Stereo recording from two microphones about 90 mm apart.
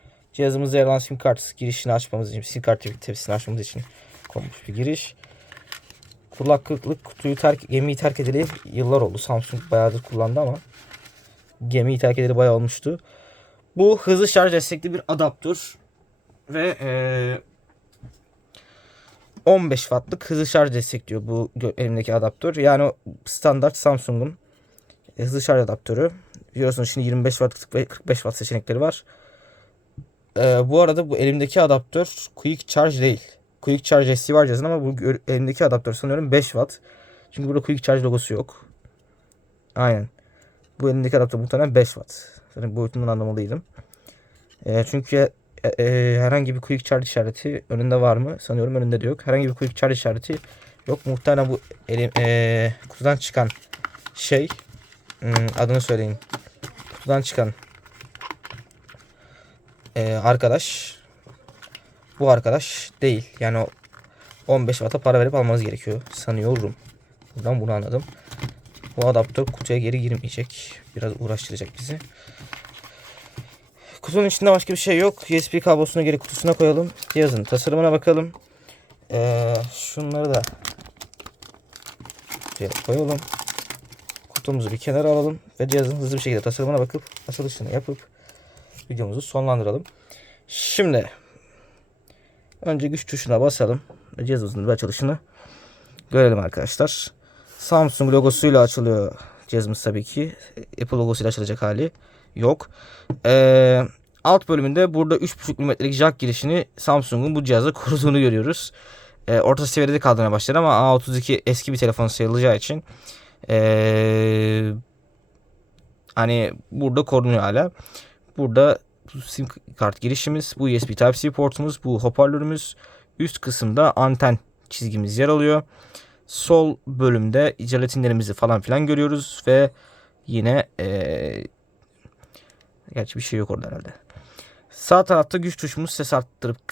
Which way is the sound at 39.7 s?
25° left (ahead or behind).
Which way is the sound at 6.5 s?
20° left (ahead or behind).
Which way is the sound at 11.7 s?
15° left (ahead or behind).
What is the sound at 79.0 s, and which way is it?
Speech, 80° left.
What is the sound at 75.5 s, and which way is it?
Speech, 15° right (ahead or behind).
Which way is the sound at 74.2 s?
20° right (ahead or behind).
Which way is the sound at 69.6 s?
5° right (ahead or behind).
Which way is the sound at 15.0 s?
55° right (ahead or behind).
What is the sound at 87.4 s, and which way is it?
Speech, 55° left (ahead or behind).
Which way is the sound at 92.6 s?
10° left (ahead or behind).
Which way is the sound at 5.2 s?
20° right (ahead or behind).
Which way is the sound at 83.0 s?
20° right (ahead or behind).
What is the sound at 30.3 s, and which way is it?
Speech, 75° left (ahead or behind).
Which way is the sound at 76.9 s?
50° right (ahead or behind).